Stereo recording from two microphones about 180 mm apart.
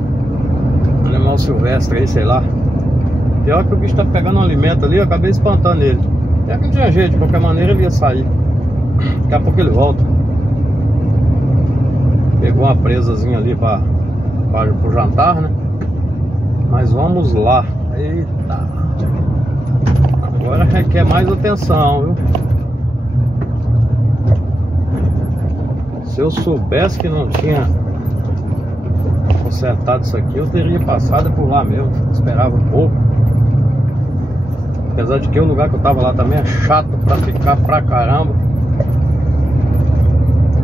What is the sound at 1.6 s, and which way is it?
Speech, 15° right (ahead or behind).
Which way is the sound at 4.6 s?
15° right (ahead or behind).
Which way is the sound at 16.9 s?
15° right (ahead or behind).